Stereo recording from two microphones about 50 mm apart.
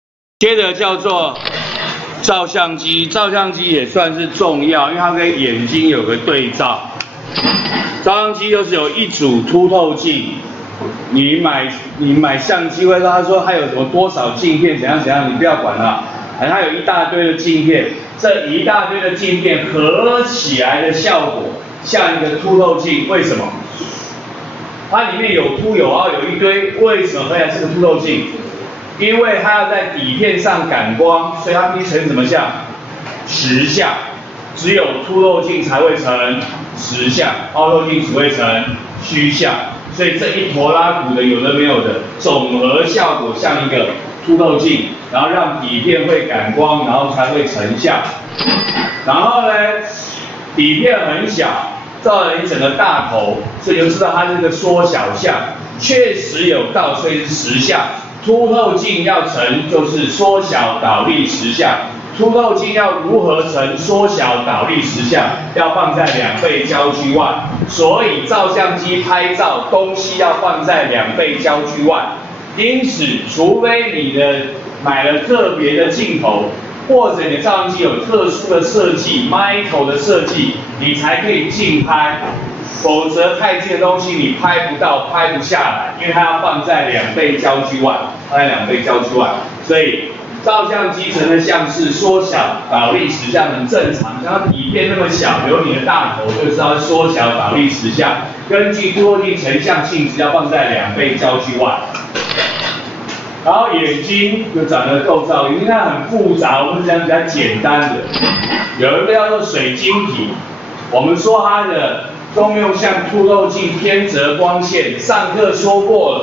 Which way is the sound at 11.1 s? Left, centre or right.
Right.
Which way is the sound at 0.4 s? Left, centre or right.
Centre.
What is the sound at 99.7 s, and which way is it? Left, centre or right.
Speech, right.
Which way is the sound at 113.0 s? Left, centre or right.
Centre.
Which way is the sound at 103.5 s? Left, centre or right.
Centre.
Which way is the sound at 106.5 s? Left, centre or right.
Centre.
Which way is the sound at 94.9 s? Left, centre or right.
Centre.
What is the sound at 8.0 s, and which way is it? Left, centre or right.
A man's voice, right.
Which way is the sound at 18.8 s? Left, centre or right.
Centre.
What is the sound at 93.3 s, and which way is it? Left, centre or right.
A man's voice, centre.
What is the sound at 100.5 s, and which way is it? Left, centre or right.
A man's voice, centre.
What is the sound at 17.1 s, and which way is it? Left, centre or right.
A man's voice, right.